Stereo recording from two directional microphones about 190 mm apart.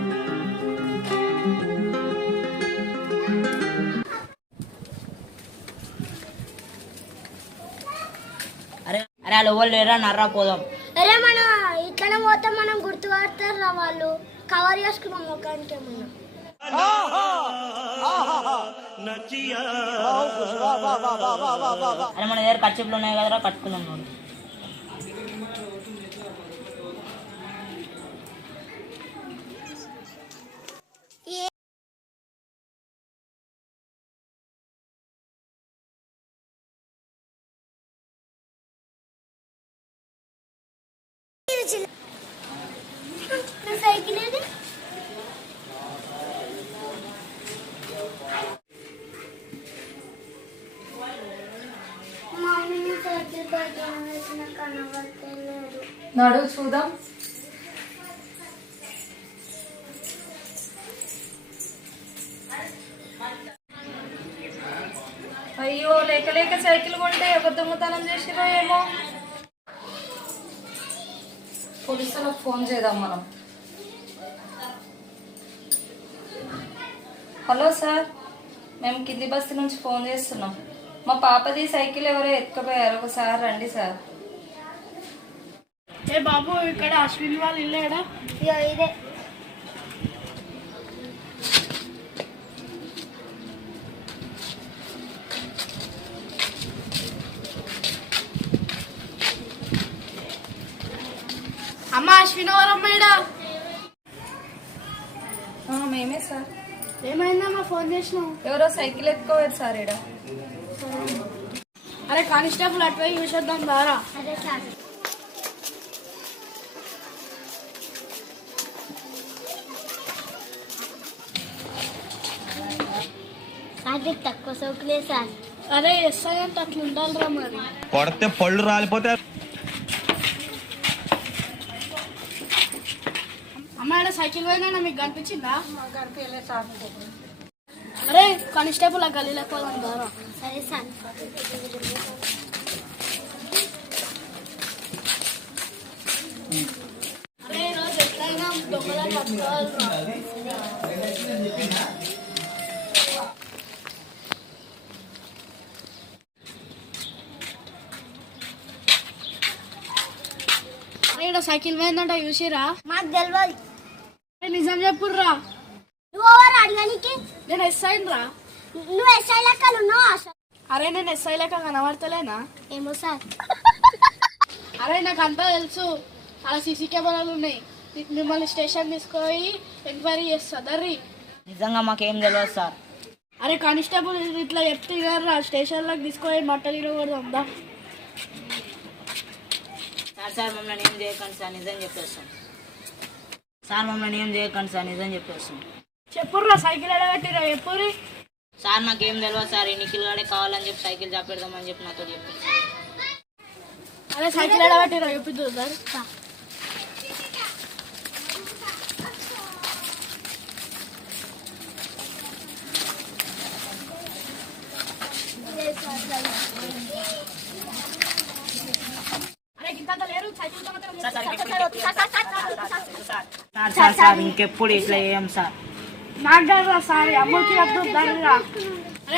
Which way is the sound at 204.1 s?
10° left (ahead or behind).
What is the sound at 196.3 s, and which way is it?
Speech, 10° right (ahead or behind).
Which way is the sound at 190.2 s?
Centre (ahead or behind).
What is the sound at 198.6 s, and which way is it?
Speech, centre (ahead or behind).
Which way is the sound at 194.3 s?
25° right (ahead or behind).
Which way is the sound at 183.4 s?
40° right (ahead or behind).